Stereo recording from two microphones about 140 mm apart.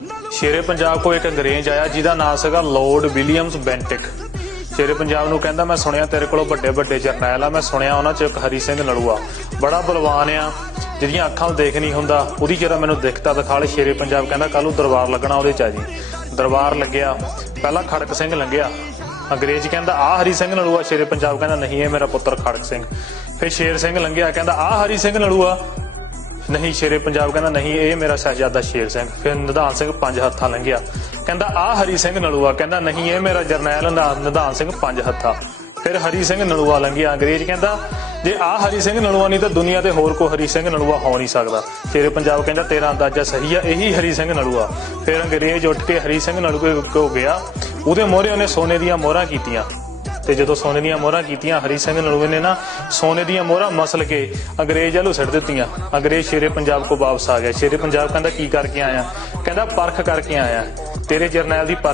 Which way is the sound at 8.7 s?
Centre (ahead or behind).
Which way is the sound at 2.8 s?
Centre (ahead or behind).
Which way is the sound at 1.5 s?
25° right (ahead or behind).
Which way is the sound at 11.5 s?
25° right (ahead or behind).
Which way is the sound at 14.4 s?
Centre (ahead or behind).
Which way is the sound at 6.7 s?
25° right (ahead or behind).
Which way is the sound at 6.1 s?
Centre (ahead or behind).